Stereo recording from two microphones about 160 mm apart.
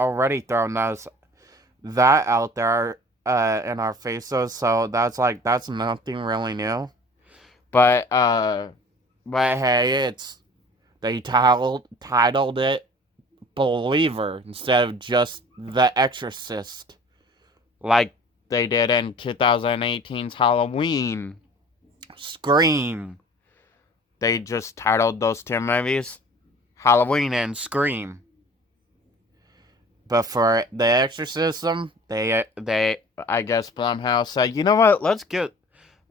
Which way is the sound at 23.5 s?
15° left (ahead or behind).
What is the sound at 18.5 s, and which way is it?
Speech, 20° left (ahead or behind).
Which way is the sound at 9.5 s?
20° right (ahead or behind).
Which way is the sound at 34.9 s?
5° left (ahead or behind).